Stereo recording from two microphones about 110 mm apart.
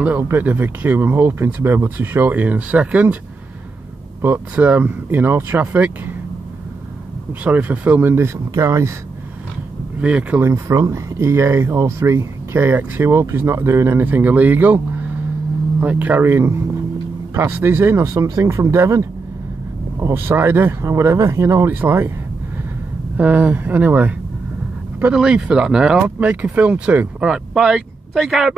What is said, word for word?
A little bit of a queue. I'm hoping to be able to show it you in a second, but um, you know, traffic. I'm sorry for filming this guy's vehicle in front, E A zero three K X Q. Hope he's not doing anything illegal, like carrying pasties in or something from Devon, or cider or whatever, you know what it's like. Uh, anyway, better leave for that now. I'll make a film too. Alright, bye, take care.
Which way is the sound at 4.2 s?
15° right (ahead or behind).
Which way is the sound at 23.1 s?
15° right (ahead or behind).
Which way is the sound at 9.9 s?
10° right (ahead or behind).